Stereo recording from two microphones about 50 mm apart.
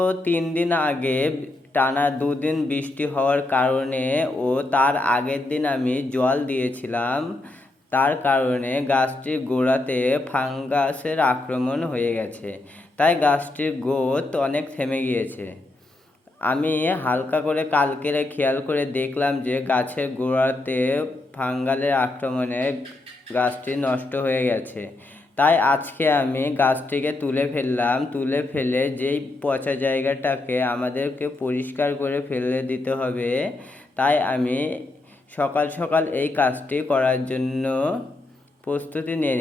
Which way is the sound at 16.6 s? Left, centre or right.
Left.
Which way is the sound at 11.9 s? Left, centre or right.
Left.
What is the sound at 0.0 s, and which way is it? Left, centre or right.
Speech, left.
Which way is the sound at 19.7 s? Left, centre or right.
Left.